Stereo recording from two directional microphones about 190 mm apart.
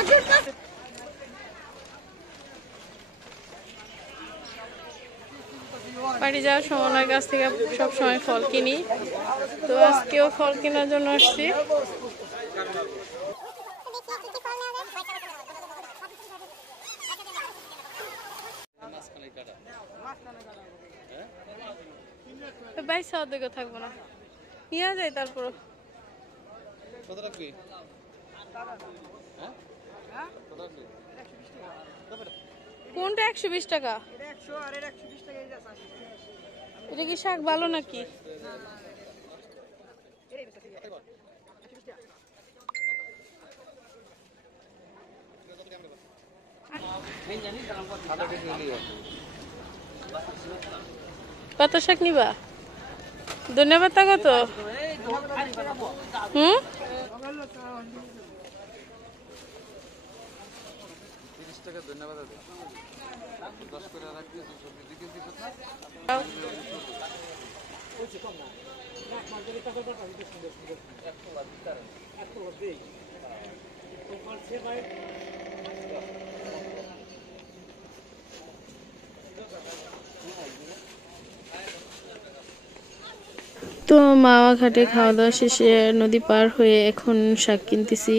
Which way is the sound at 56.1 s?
5° right (ahead or behind).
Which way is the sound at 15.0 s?
10° left (ahead or behind).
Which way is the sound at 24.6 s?
15° left (ahead or behind).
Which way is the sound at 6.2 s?
5° right (ahead or behind).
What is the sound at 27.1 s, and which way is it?
Speech, 40° right (ahead or behind).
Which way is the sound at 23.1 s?
5° right (ahead or behind).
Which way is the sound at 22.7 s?
10° left (ahead or behind).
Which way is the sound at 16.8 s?
25° left (ahead or behind).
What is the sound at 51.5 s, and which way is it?
Speech, 5° right (ahead or behind).